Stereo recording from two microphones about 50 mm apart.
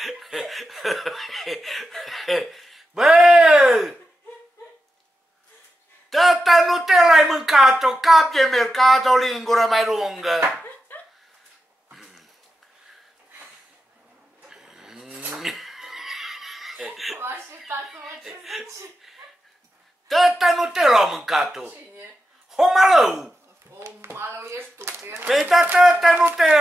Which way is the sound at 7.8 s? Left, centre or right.
Centre.